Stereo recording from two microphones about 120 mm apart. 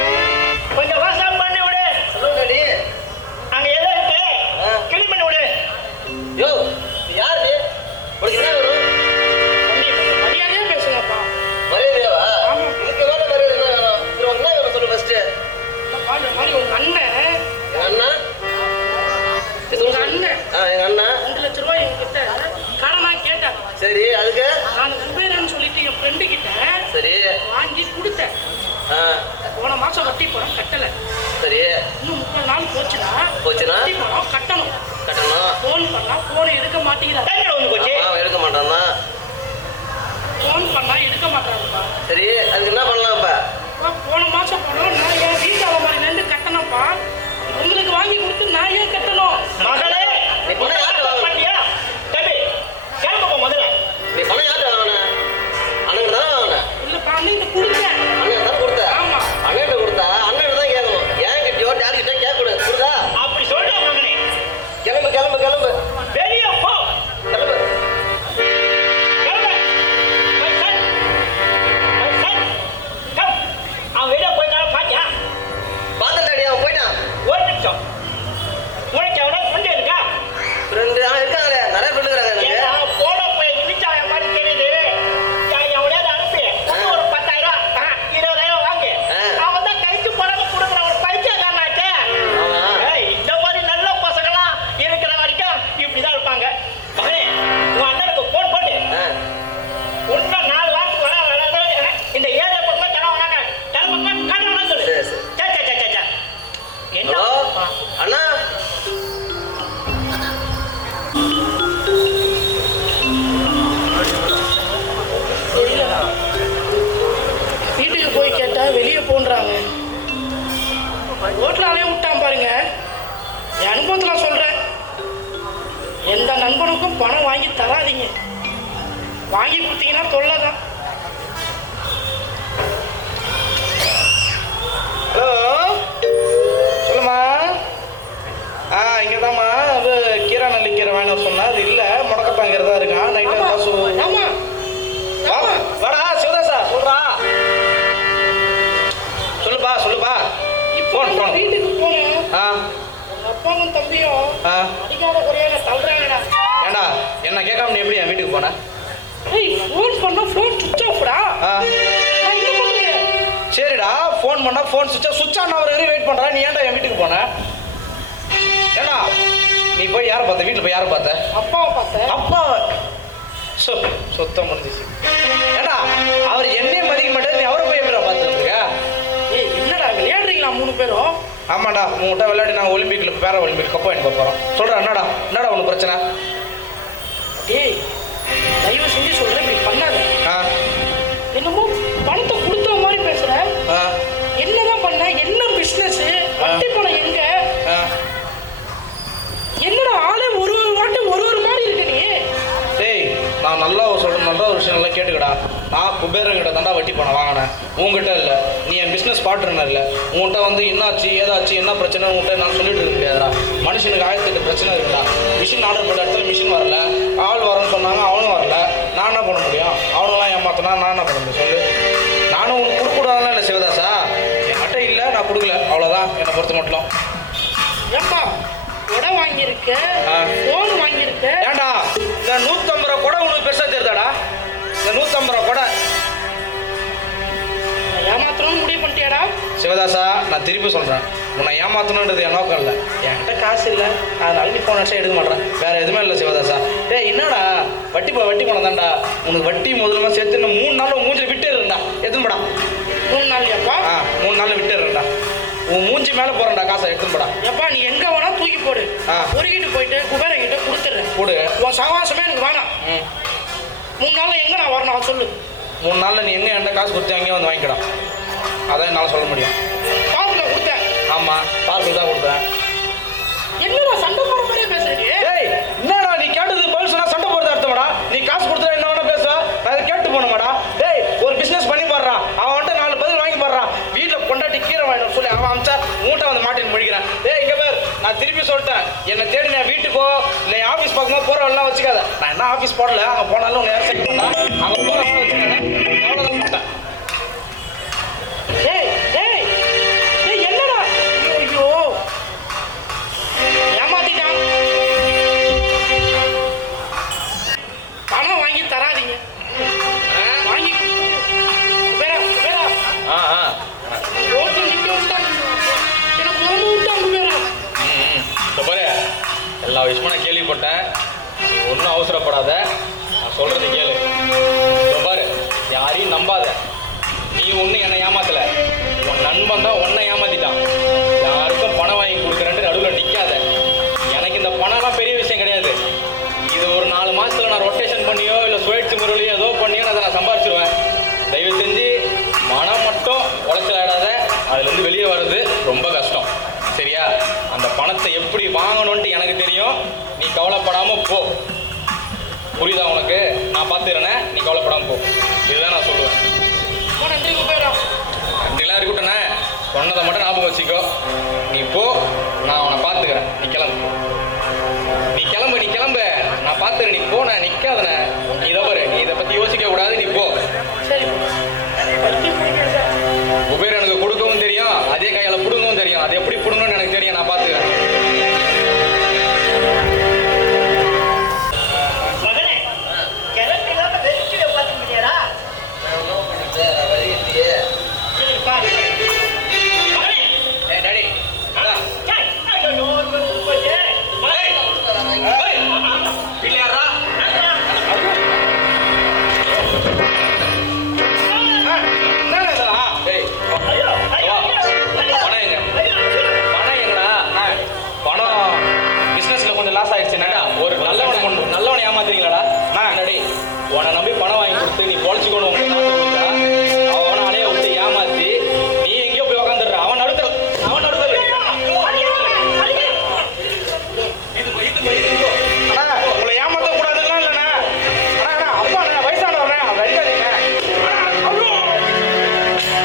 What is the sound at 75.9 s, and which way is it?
Music, 20° left (ahead or behind).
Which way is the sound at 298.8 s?
20° left (ahead or behind).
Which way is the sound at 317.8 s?
25° left (ahead or behind).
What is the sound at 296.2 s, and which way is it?
Dishes, 20° left (ahead or behind).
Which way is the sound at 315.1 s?
20° right (ahead or behind).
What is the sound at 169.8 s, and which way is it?
A man's voice, 20° right (ahead or behind).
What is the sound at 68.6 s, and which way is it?
Music, 20° left (ahead or behind).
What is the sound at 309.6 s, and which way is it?
Music, 20° left (ahead or behind).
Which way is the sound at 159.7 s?
20° left (ahead or behind).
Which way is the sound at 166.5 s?
20° right (ahead or behind).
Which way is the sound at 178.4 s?
20° right (ahead or behind).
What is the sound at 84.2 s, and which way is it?
Music, 20° left (ahead or behind).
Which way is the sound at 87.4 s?
20° right (ahead or behind).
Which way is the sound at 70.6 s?
25° left (ahead or behind).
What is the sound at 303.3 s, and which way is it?
Music, 25° left (ahead or behind).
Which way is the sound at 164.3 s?
20° left (ahead or behind).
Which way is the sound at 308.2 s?
20° left (ahead or behind).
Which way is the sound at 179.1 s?
25° left (ahead or behind).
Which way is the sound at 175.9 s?
20° left (ahead or behind).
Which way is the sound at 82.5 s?
20° left (ahead or behind).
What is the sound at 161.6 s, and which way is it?
Music, 20° left (ahead or behind).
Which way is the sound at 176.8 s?
20° left (ahead or behind).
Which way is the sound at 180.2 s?
20° left (ahead or behind).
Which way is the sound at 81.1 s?
20° right (ahead or behind).